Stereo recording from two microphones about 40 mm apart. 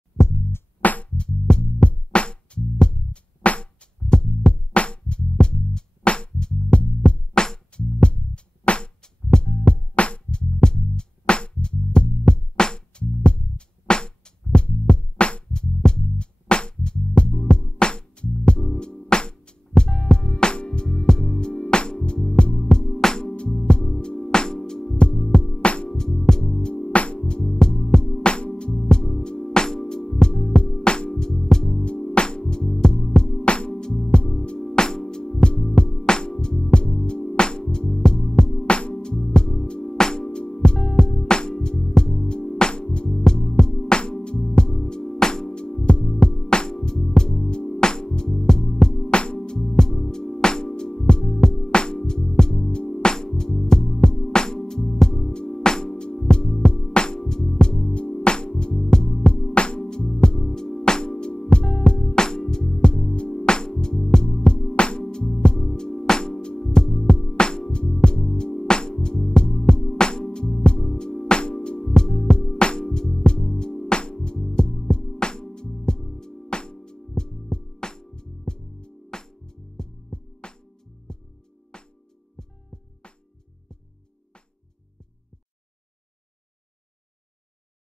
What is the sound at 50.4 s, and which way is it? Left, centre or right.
Music, centre.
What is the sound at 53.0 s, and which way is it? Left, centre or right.
Music, left.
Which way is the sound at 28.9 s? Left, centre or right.
Centre.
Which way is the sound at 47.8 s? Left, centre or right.
Centre.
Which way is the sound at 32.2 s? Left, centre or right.
Left.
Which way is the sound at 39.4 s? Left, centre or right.
Centre.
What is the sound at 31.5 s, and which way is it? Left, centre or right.
Music, centre.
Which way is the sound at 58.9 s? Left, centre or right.
Centre.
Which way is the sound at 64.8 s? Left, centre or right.
Left.